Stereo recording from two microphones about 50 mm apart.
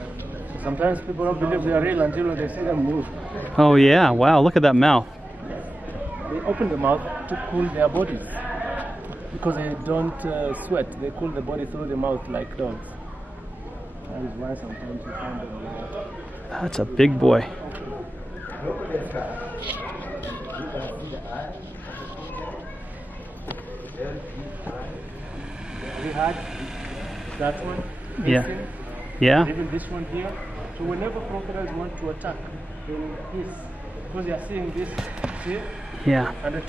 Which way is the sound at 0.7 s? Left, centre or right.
Right.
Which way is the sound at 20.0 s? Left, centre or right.
Left.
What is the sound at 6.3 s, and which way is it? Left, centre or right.
A man's voice, right.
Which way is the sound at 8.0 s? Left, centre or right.
Right.